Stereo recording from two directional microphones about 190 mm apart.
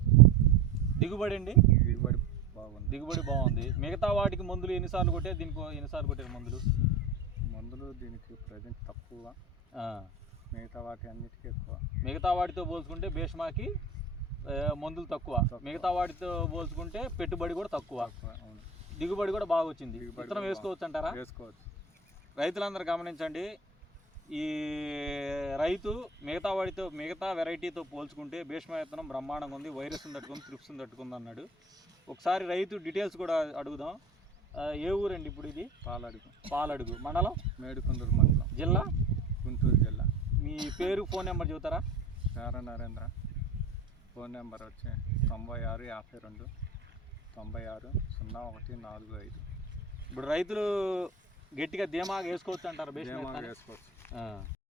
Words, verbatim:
దిగుబడి అండి? దిగుబడి బాగుంది. దిగుబడి బాగుంది. మిగతా వాటికి మందులు ఎన్నిసార్లు కొట్టారు? దీనికి ఎన్నిసార్లు కొట్టారు మందులు? మందులు దీనికి ప్రజెంట్ తక్కువ, మిగతా వాటి అన్నిటికీ ఎక్కువ. మిగతా వాటితో పోల్చుకుంటే భీష్మాకి మందులు తక్కువ, మిగతా వాటితో పోల్చుకుంటే పెట్టుబడి కూడా తక్కువ. దిగుబడి కూడా బాగా వచ్చింది. విత్తనం వేసుకోవచ్చు అంటారా? వేసుకోవచ్చు. రైతులందరూ గమనించండి, ఈ రైతు మిగతా వాటితో మిగతా వెరైటీతో పోల్చుకుంటే భీష్మ విత్తనం బ్రహ్మాండంగా ఉంది, వైరస్ని తట్టుకుంది, త్రిప్స్ని తట్టుకుంది అన్నాడు. ఒకసారి రైతు డీటెయిల్స్ కూడా అడుగుదాం. ఏ ఊరండి ఇప్పుడు ఇది? పాలడుగు. పాలడుగు మండలం, మేడుకుందూరు మండలం, జిల్లా గుంటూరు జిల్లా. మీ పేరు, ఫోన్ నెంబర్ చెబుతారా? పేర నరేంద్ర. ఫోన్ నెంబర్ వచ్చి తొంభై ఆరు యాభై రెండు తొంభై ఆరు సున్నా ఒకటి నాలుగు ఐదు. ఇప్పుడు రైతులు గట్టిగా ధీమాగా వేసుకోవచ్చు అంటారు? భీష్మ వేసుకోవచ్చు.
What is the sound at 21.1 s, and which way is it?
Speech, 10° left (ahead or behind).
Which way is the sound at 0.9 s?
Centre (ahead or behind).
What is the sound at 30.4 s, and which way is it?
Speech, centre (ahead or behind).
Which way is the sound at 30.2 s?
20° right (ahead or behind).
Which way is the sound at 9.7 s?
Centre (ahead or behind).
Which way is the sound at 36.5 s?
10° right (ahead or behind).